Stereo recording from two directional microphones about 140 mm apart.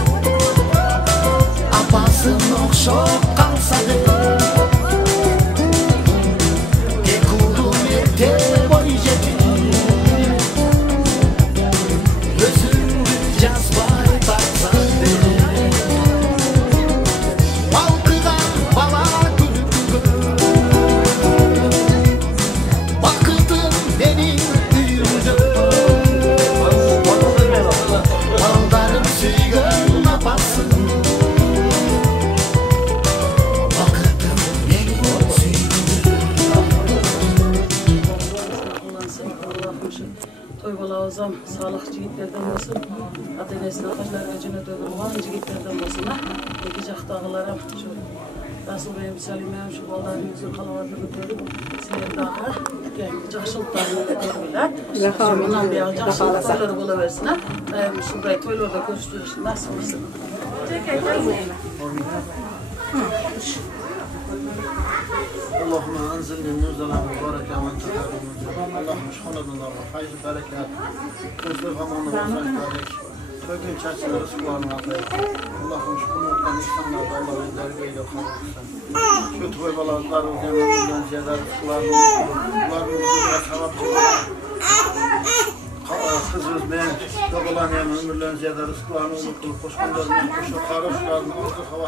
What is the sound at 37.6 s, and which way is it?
Music, 5° right (ahead or behind).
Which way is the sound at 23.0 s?
5° right (ahead or behind).